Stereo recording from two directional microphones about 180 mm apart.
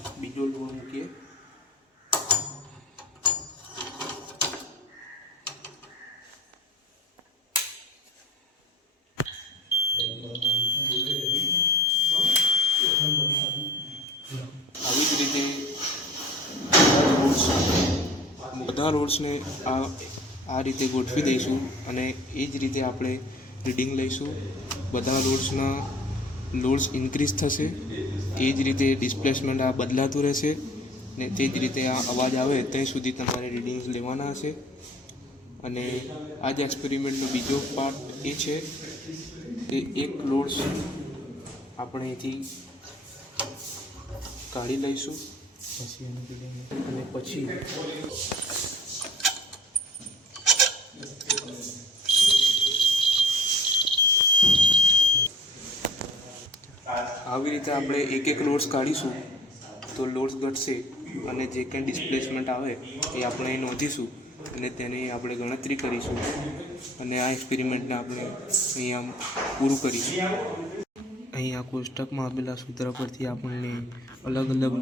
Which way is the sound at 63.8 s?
45° left (ahead or behind).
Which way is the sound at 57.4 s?
30° left (ahead or behind).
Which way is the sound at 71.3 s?
20° left (ahead or behind).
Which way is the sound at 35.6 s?
40° left (ahead or behind).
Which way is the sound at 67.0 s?
40° left (ahead or behind).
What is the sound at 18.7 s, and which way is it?
A man's voice, 30° left (ahead or behind).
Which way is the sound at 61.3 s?
45° left (ahead or behind).